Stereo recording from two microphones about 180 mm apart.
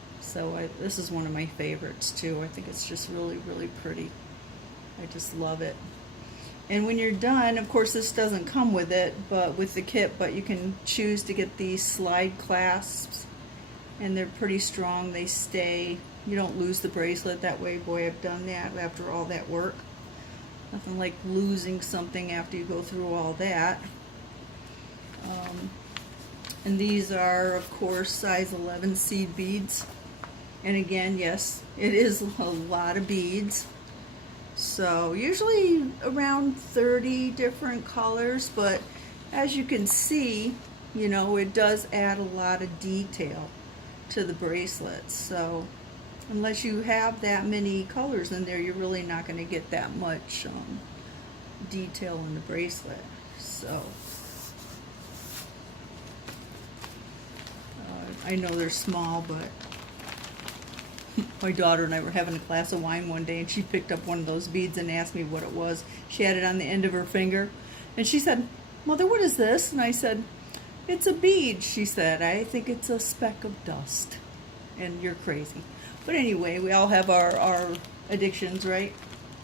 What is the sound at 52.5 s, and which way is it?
Speech, 45° right (ahead or behind).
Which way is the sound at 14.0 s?
50° right (ahead or behind).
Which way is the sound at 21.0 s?
55° right (ahead or behind).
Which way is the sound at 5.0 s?
50° right (ahead or behind).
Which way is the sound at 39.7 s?
55° right (ahead or behind).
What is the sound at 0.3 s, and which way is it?
Speech, 50° right (ahead or behind).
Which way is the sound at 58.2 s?
50° right (ahead or behind).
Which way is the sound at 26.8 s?
55° right (ahead or behind).